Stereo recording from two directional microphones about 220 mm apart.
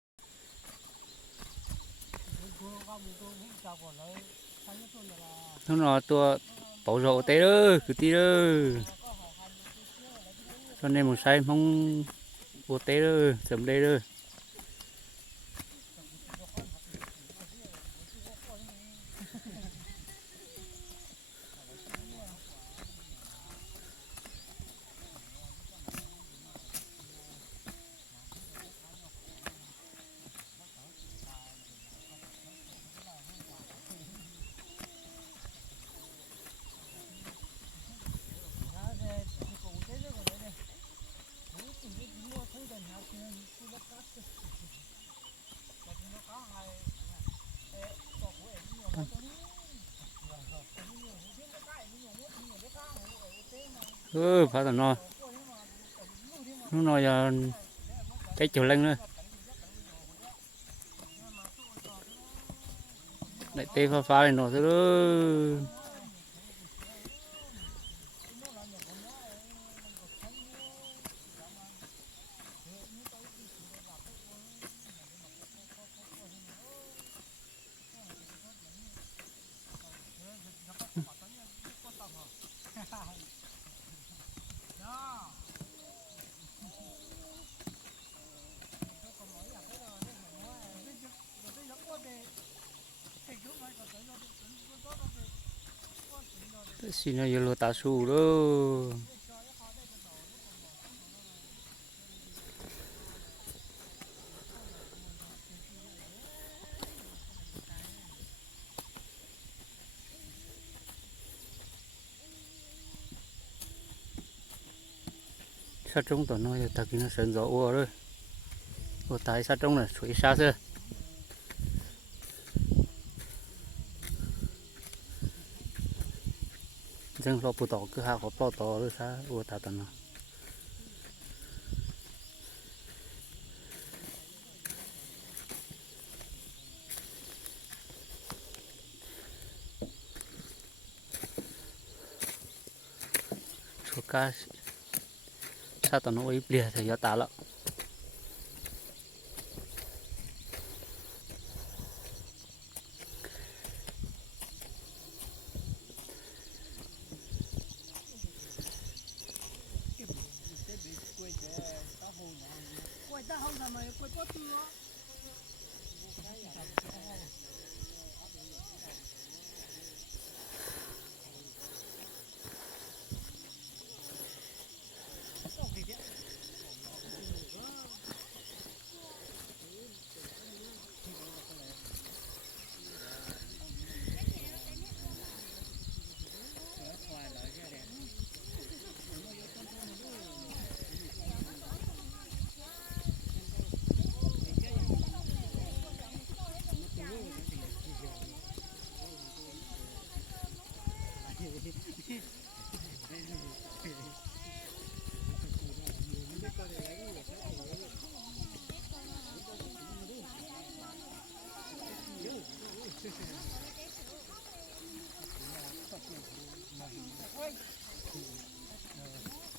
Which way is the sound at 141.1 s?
50° left (ahead or behind).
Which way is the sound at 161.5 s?
50° left (ahead or behind).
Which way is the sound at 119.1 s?
15° right (ahead or behind).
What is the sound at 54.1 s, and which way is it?
Speech, centre (ahead or behind).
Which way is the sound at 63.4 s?
Centre (ahead or behind).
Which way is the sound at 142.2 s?
50° left (ahead or behind).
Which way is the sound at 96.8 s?
Centre (ahead or behind).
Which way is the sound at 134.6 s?
45° left (ahead or behind).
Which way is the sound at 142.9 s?
50° left (ahead or behind).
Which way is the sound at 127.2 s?
10° right (ahead or behind).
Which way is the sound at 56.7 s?
5° left (ahead or behind).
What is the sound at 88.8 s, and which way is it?
Clip-clop, 5° right (ahead or behind).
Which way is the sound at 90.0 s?
5° right (ahead or behind).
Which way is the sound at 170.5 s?
5° right (ahead or behind).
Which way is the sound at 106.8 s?
20° left (ahead or behind).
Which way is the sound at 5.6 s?
Centre (ahead or behind).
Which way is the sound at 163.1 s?
40° left (ahead or behind).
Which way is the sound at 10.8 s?
10° right (ahead or behind).